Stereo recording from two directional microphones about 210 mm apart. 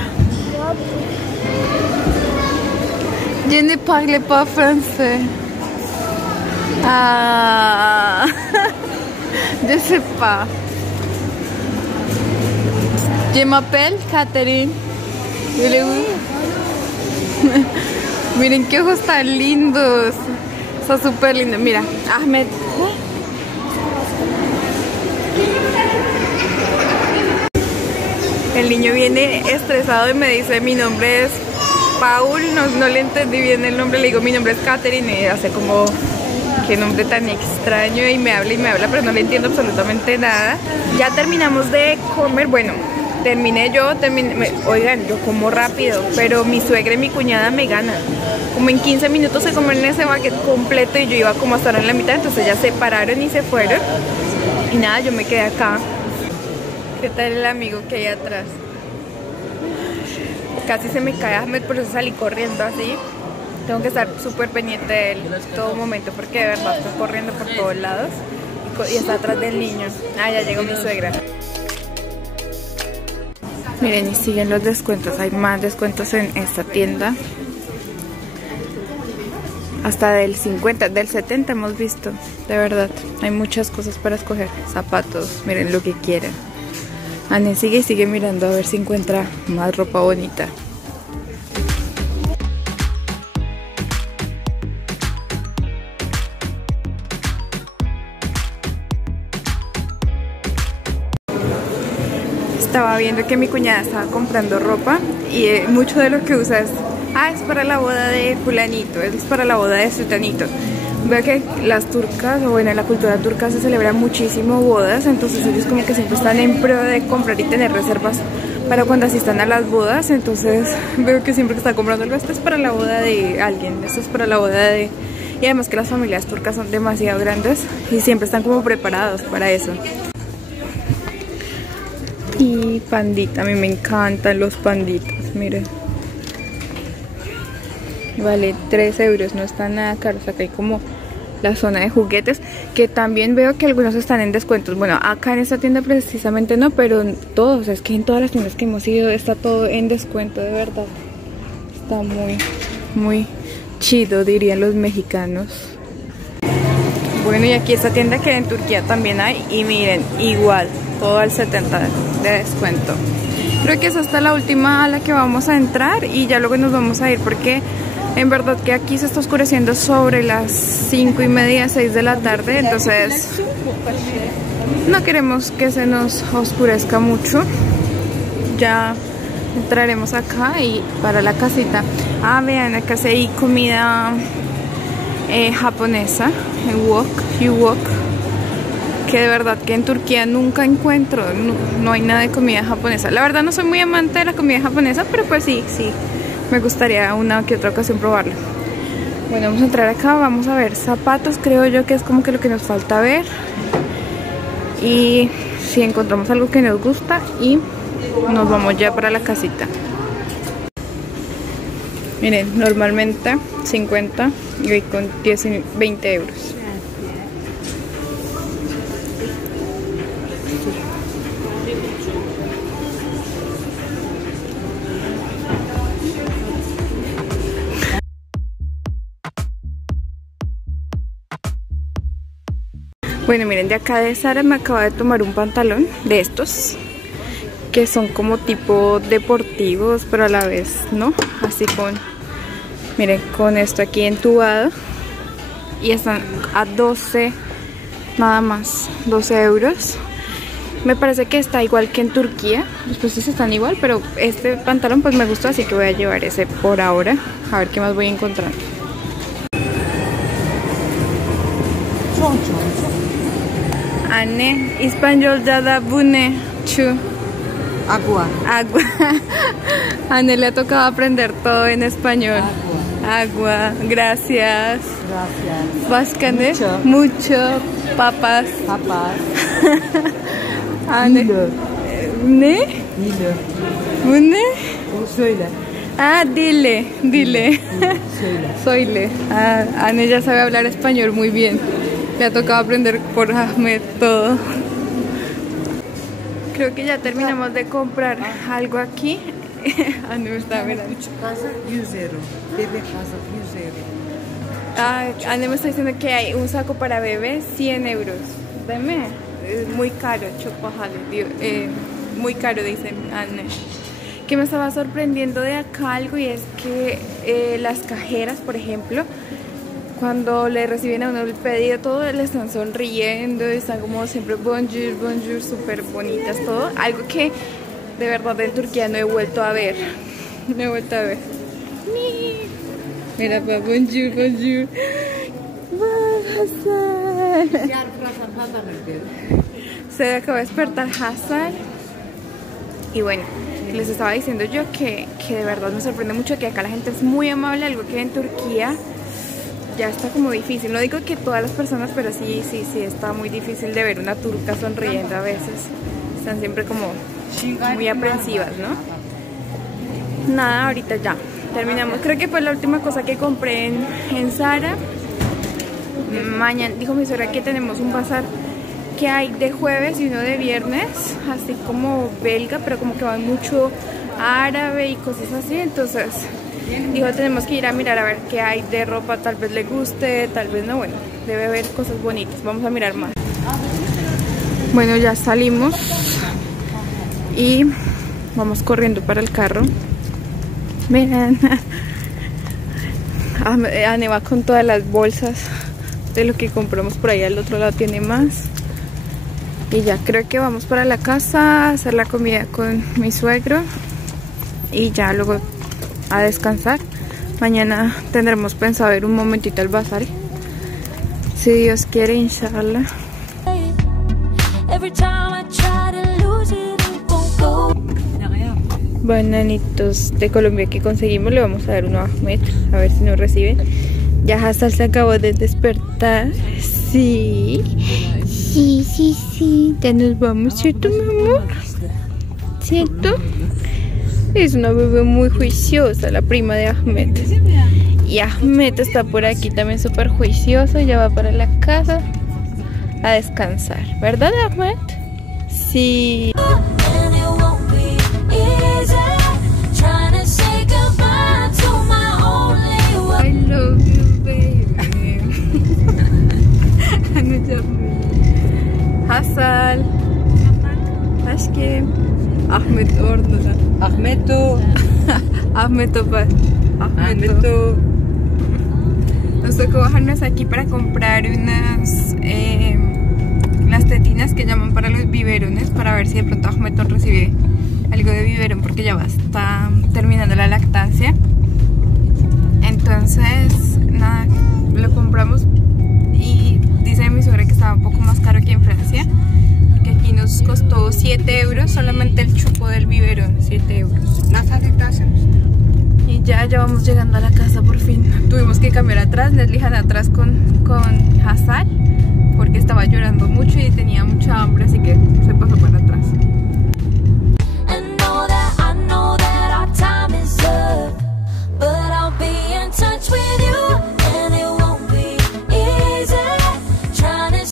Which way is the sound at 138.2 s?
20° right (ahead or behind).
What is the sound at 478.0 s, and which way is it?
Speech, centre (ahead or behind).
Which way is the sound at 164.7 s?
15° right (ahead or behind).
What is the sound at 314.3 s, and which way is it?
Speech, centre (ahead or behind).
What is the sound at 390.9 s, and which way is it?
Speech, 15° right (ahead or behind).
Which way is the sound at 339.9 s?
5° right (ahead or behind).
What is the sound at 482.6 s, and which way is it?
A woman's voice, centre (ahead or behind).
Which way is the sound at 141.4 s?
25° right (ahead or behind).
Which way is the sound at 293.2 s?
Centre (ahead or behind).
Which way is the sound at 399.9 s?
15° right (ahead or behind).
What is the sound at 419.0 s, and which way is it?
A woman's voice, centre (ahead or behind).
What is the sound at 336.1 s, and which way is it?
Music, 20° right (ahead or behind).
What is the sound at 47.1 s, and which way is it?
Speech, 5° right (ahead or behind).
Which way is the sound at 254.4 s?
5° right (ahead or behind).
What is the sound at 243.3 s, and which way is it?
Speech, centre (ahead or behind).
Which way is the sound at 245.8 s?
5° right (ahead or behind).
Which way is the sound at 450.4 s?
Centre (ahead or behind).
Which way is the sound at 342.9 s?
10° right (ahead or behind).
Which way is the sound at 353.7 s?
10° right (ahead or behind).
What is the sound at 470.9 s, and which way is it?
Speech, 5° left (ahead or behind).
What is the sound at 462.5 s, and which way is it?
Vehicle, 15° left (ahead or behind).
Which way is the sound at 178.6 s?
5° right (ahead or behind).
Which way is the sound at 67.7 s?
5° right (ahead or behind).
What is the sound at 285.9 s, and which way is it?
Speech, 5° right (ahead or behind).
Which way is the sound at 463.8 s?
45° right (ahead or behind).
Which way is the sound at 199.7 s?
10° right (ahead or behind).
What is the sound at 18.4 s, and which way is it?
Speech, 15° right (ahead or behind).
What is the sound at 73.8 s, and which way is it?
A woman's voice, 15° right (ahead or behind).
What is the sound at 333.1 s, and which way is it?
Speech, 50° right (ahead or behind).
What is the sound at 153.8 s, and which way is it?
Speech, 20° right (ahead or behind).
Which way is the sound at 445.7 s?
15° left (ahead or behind).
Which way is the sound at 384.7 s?
15° right (ahead or behind).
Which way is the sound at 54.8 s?
5° right (ahead or behind).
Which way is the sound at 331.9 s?
40° right (ahead or behind).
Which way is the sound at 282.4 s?
5° right (ahead or behind).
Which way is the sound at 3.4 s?
15° right (ahead or behind).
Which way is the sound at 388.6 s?
25° right (ahead or behind).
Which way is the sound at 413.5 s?
Centre (ahead or behind).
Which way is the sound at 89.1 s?
5° right (ahead or behind).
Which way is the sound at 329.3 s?
5° right (ahead or behind).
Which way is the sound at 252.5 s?
15° right (ahead or behind).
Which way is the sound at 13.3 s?
20° right (ahead or behind).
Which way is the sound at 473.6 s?
5° left (ahead or behind).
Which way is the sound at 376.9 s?
5° right (ahead or behind).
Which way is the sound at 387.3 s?
15° right (ahead or behind).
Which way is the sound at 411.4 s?
15° right (ahead or behind).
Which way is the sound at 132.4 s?
10° right (ahead or behind).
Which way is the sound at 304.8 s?
5° left (ahead or behind).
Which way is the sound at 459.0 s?
10° left (ahead or behind).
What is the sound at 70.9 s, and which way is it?
Speech, 5° right (ahead or behind).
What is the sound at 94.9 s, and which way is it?
Music, centre (ahead or behind).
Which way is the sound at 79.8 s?
5° right (ahead or behind).